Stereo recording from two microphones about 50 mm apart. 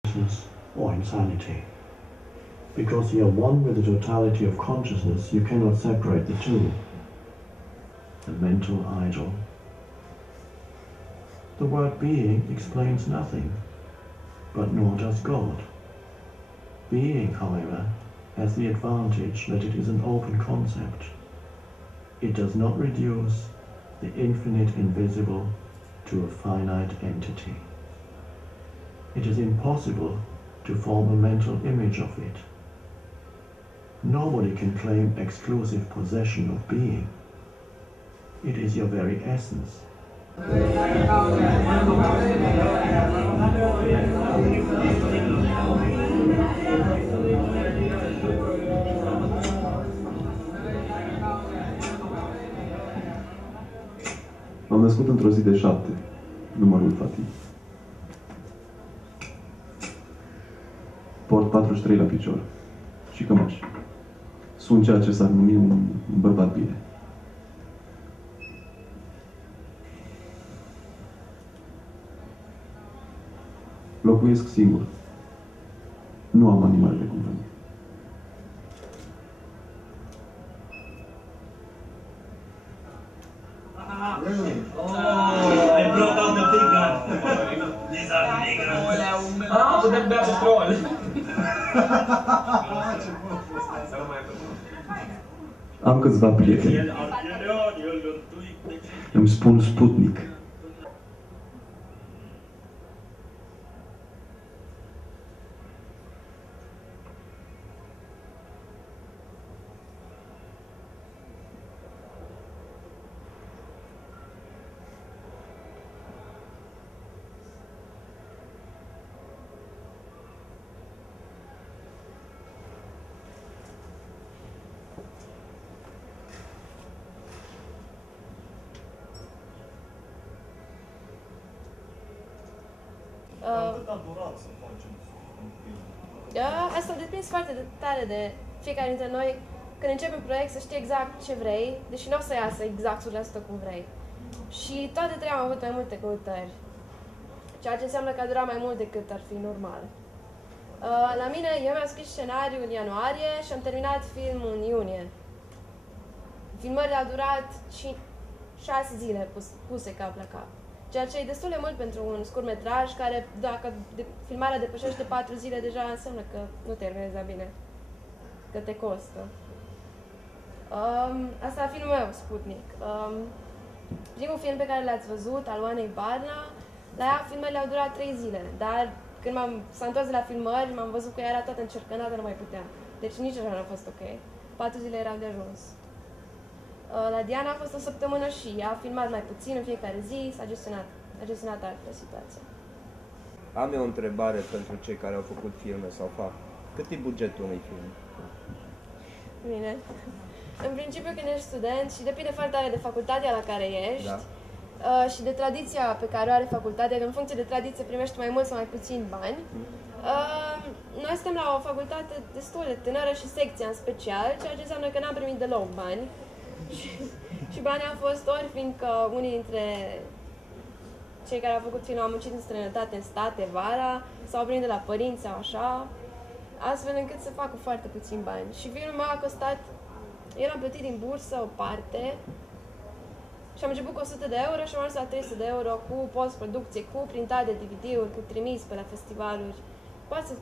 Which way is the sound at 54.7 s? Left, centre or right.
Centre.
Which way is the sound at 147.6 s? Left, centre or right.
Centre.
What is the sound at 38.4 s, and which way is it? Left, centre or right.
Speech, centre.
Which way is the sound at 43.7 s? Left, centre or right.
Centre.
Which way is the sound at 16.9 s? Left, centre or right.
Centre.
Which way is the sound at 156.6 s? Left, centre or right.
Centre.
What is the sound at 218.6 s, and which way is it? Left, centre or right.
A woman's voice, centre.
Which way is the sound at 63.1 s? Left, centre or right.
Centre.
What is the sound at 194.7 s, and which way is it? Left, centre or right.
A woman's voice, right.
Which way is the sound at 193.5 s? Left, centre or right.
Centre.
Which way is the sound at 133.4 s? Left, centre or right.
Centre.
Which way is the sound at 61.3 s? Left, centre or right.
Centre.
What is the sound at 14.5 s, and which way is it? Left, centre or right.
A man's voice, centre.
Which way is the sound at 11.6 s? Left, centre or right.
Centre.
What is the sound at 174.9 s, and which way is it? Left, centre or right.
A woman's voice, centre.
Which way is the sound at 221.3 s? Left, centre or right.
Centre.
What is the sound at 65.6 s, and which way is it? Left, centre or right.
Music, centre.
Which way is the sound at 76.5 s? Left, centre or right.
Centre.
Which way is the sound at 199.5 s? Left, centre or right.
Centre.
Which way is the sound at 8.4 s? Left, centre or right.
Centre.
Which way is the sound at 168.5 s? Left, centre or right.
Centre.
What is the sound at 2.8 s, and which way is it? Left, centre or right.
A man's voice, centre.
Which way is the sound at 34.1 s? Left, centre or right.
Centre.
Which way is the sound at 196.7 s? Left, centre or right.
Right.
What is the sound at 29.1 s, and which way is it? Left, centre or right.
Speech, centre.